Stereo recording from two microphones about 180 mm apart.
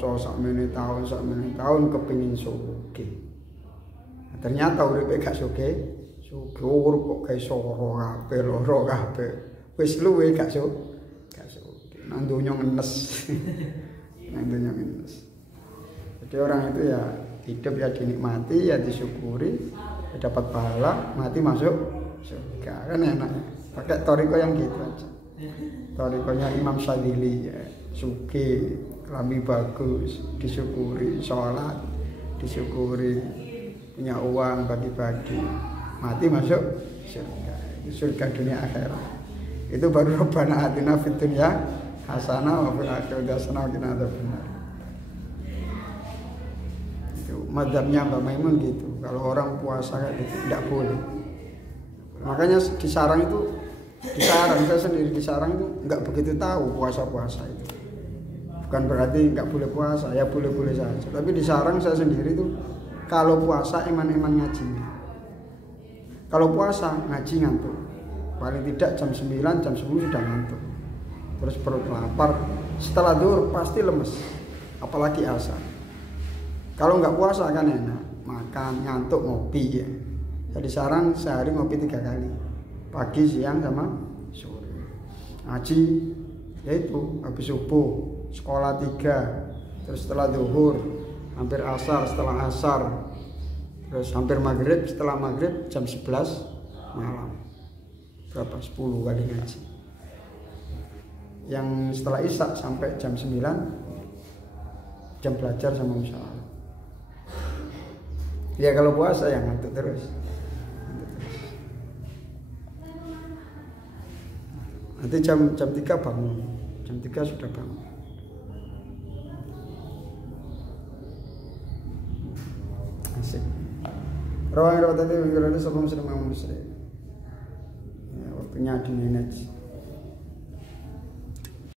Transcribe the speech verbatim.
So sakmene tahun sakmene tahun kepengin sugih. Ternyata uripe gak sugih. Sugih kok kae soro kabeh loro kabeh. Wis luwe gak sugih. Gak sugih. Nang donya ngenes. Nang donya ngenes. Jadi orang itu ya hidup ya dinikmati, ya disyukuri, ya dapat pahala, mati masuk surga. Kan enak. Pakai toriko yang gitu aja. Torikonya Imam Syadzili ya. Suki, kelambi bagus, disyukuri, sholat, disyukuri, punya uang bagi-bagi, mati masuk surga. Itu surga dunia akhirat. Itu baru Rabbana atina fid dunya hasanah wa fil akhirati hasanah wa qina adzabannar. Itu madzhabnya Mbak Maimun gitu. Kalau orang puasa kayak gitu tidak boleh. Makanya di sarang itu, di sarang saya sendiri di sarang itu nggak begitu tahu puasa-puasa itu. Bukan berarti nggak boleh puasa, ya boleh-boleh saja. Tapi di sarang saya sendiri tuh kalau puasa eman-eman ngaji. Kalau puasa ngaji ngantuk. Paling tidak jam sembilan, jam sepuluh sudah ngantuk. Terus perut lapar. Setelah zuhur pasti lemes. Apalagi asar. Kalau nggak puasa kan enak. Makan, ngantuk, ngopi ya. Jadi sarang sehari ngopi tiga kali. Pagi, siang, sama sore. Ngaji yaitu habis subuh. Sekolah tiga, terus setelah zuhur, hampir asar, setelah asar, terus hampir maghrib, setelah maghrib jam sebelas malam. Berapa? sepuluh kali ngaji. Yang setelah isya sampai jam sembilan, jam belajar sama musyawarah. Ya kalau puasa ya ngantuk terus. Nanti jam jam tiga bangun, jam tiga sudah bangun. Asik. Rawang rawat tadi mengira sebelum sedang musrik. Ya, waktunya di manage.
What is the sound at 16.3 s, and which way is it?
A man's voice, 10° right (ahead or behind).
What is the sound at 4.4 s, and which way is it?
Speech, 5° left (ahead or behind).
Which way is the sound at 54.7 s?
5° left (ahead or behind).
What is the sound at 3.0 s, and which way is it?
A man's voice, 10° left (ahead or behind).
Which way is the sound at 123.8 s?
30° left (ahead or behind).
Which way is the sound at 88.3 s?
5° left (ahead or behind).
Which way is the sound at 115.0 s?
Centre (ahead or behind).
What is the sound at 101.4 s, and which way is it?
A man's voice, 5° left (ahead or behind).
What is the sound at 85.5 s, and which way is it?
A man's voice, 5° left (ahead or behind).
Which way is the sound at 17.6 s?
5° left (ahead or behind).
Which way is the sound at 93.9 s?
Centre (ahead or behind).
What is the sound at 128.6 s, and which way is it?
A man's voice, 10° left (ahead or behind).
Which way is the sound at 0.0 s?
5° left (ahead or behind).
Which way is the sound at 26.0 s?
5° left (ahead or behind).